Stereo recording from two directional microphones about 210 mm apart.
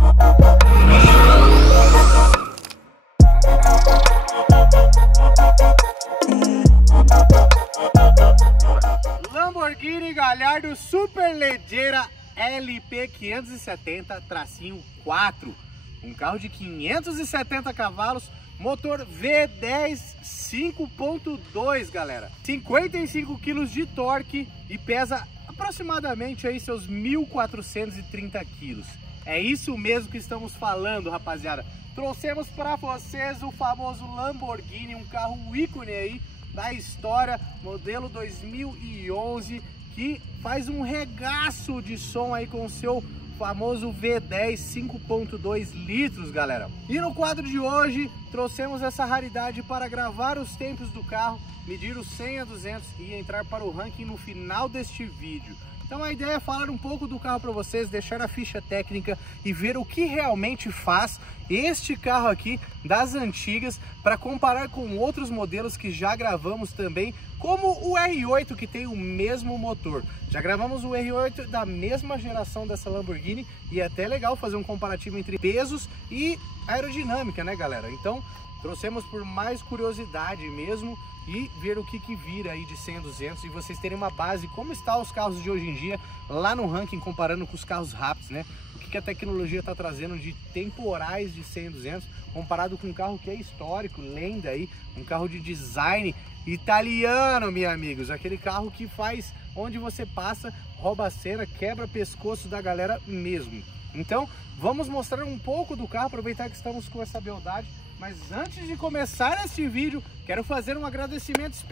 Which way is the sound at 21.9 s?
10° left (ahead or behind).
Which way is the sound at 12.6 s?
45° right (ahead or behind).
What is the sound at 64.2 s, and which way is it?
Speech, 5° right (ahead or behind).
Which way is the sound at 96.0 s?
45° right (ahead or behind).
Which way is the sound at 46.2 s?
5° left (ahead or behind).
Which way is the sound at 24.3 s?
40° right (ahead or behind).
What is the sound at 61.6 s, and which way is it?
Speech, centre (ahead or behind).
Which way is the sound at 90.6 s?
Centre (ahead or behind).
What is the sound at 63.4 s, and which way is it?
Speech, 45° right (ahead or behind).